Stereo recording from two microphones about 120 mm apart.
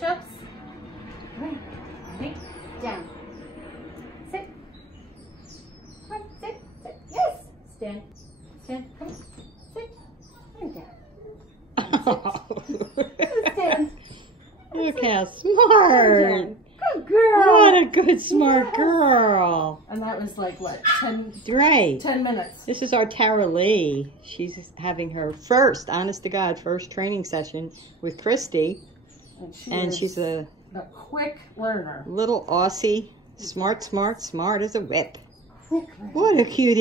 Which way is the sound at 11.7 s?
40° right (ahead or behind).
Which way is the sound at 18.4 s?
45° right (ahead or behind).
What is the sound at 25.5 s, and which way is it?
Speech, 30° right (ahead or behind).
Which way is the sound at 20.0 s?
35° left (ahead or behind).